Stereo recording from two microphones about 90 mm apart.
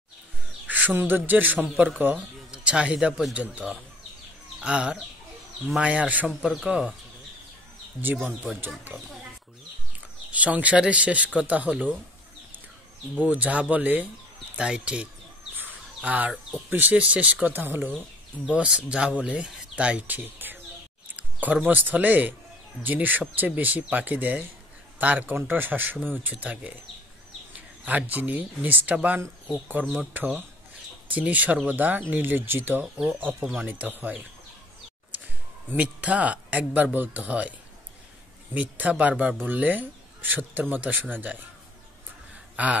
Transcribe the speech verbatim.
সৌন্দর্যের সম্পর্ক চাহিদা পর্যন্ত, আর মায়ার সম্পর্ক জীবন পর্যন্ত। সংসারের শেষ কথা হলো, বউ যা বলে তাই ঠিক, আর অফিসের শেষ কথা হলো, বস যা বলে তাই ঠিক। কর্মস্থলে যিনি সবচেয়ে বেশি পাকি দেয় তার কণ্ঠ সবসময় উঁচু থাকে, আর যিনি নিষ্ঠাবান ও কর্মঠ তিনি সর্বদা নির্লজ্জিত ও অপমানিত হয়। মিথ্যা একবার বলতে হয়, মিথ্যা বারবার বললে সত্যের মতো শোনা যায়। আর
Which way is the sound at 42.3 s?
15° right (ahead or behind).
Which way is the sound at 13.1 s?
20° right (ahead or behind).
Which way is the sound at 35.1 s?
15° right (ahead or behind).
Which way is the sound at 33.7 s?
20° right (ahead or behind).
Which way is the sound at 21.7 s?
20° right (ahead or behind).